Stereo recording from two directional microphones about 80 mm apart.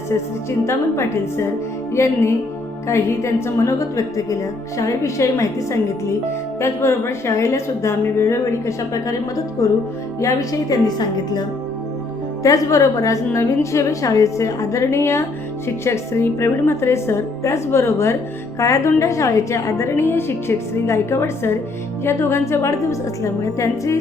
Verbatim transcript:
Shri Chintaman Patil sir यांनी काही त्यांचं मनोगत व्यक्त केलं, शाळेविषयी माहिती सांगितली. त्याचबरोबर शाळेला सुद्धा आम्ही वेळोवेळी कशाप्रकारे मदत करू याविषयी त्यांनी सांगितलं. त्याचबरोबर आज नवीन शेवे शाळेचे आदरणीय शिक्षक श्री प्रवीण म्हात्रे सर, त्याचबरोबर काळ्यादोंड्या शाळेचे आदरणीय शिक्षक श्री गायकवाड सर या दोघांचे वाढदिवस असल्यामुळे त्यांची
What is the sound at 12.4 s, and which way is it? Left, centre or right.
A woman's voice, left.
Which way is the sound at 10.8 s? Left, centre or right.
Left.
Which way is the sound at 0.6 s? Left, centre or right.
Left.